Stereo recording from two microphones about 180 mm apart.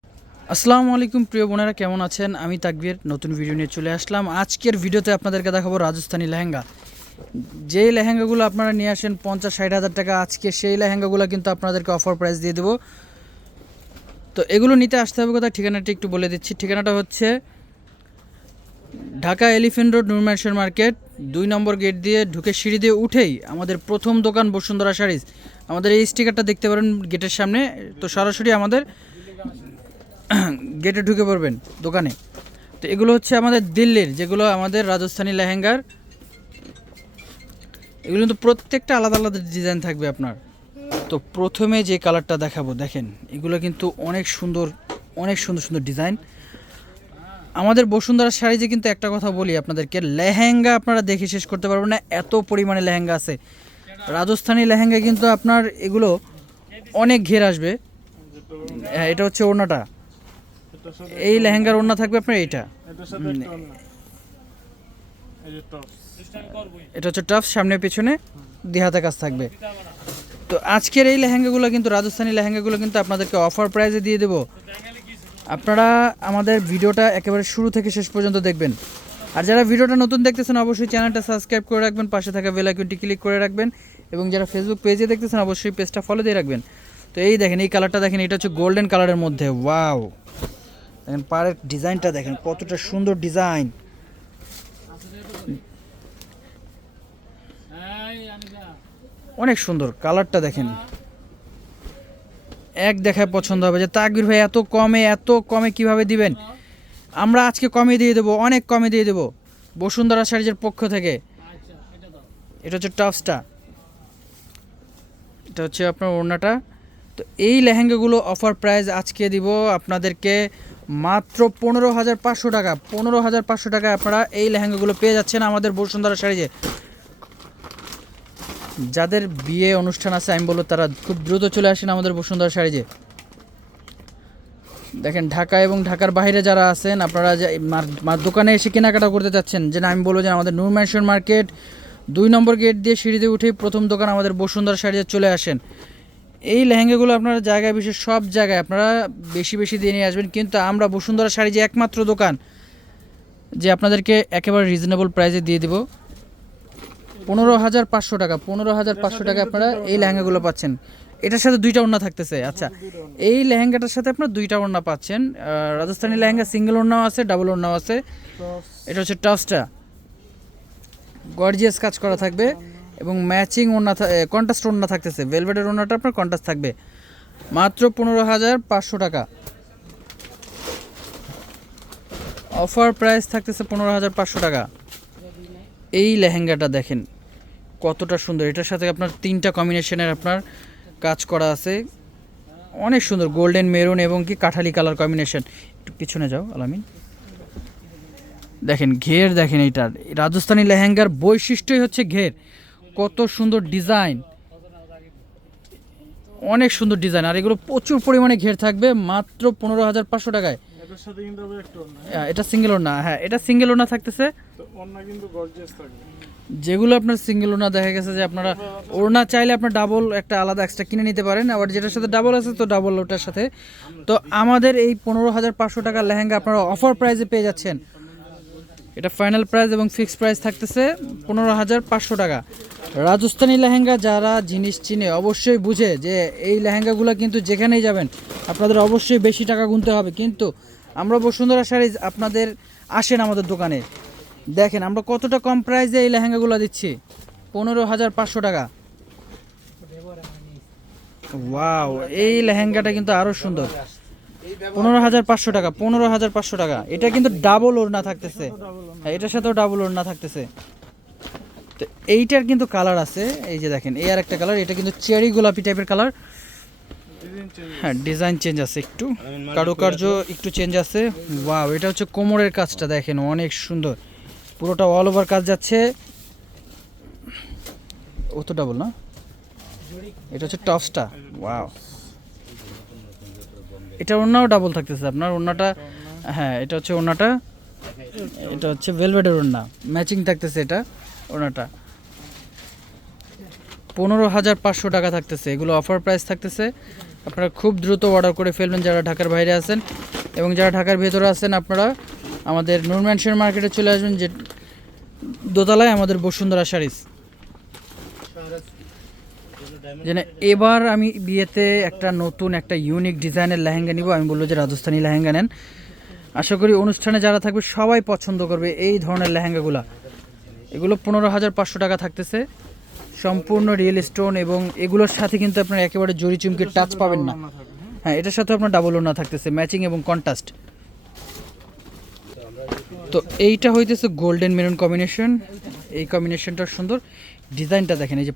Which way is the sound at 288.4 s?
40° right (ahead or behind).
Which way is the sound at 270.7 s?
Centre (ahead or behind).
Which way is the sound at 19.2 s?
Centre (ahead or behind).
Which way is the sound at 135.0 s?
20° right (ahead or behind).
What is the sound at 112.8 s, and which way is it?
Speech, 5° right (ahead or behind).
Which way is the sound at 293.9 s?
10° right (ahead or behind).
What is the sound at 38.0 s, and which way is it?
Speech, 5° right (ahead or behind).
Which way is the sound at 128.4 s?
Centre (ahead or behind).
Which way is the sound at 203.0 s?
10° right (ahead or behind).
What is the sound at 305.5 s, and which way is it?
Speech, centre (ahead or behind).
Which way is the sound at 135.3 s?
25° right (ahead or behind).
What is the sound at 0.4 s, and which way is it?
Speech, 5° right (ahead or behind).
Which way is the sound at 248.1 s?
25° right (ahead or behind).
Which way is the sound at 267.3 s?
5° right (ahead or behind).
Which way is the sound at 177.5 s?
10° left (ahead or behind).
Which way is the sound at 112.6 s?
Centre (ahead or behind).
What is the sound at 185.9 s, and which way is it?
Speech, 5° right (ahead or behind).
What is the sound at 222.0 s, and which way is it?
A man's voice, 5° left (ahead or behind).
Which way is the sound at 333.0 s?
Centre (ahead or behind).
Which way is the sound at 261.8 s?
10° right (ahead or behind).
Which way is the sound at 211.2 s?
10° right (ahead or behind).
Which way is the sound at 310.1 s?
5° right (ahead or behind).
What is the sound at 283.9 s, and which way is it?
Speech, 15° right (ahead or behind).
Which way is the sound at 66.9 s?
5° right (ahead or behind).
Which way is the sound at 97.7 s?
70° right (ahead or behind).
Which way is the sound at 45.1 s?
Centre (ahead or behind).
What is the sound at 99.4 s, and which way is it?
A man's voice, 5° right (ahead or behind).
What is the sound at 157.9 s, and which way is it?
Speech, 25° right (ahead or behind).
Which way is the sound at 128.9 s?
15° right (ahead or behind).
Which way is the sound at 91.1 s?
Centre (ahead or behind).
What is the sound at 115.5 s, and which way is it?
Speech, centre (ahead or behind).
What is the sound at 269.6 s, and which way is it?
Speech, centre (ahead or behind).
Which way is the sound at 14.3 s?
Centre (ahead or behind).